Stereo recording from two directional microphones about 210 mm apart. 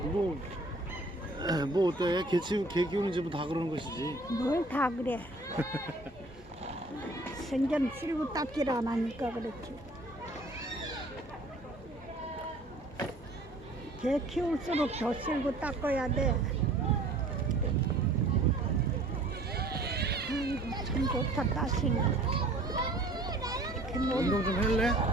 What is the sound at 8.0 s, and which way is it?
Speech, 15° right (ahead or behind).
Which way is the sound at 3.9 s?
15° left (ahead or behind).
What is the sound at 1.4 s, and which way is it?
Speech, 20° right (ahead or behind).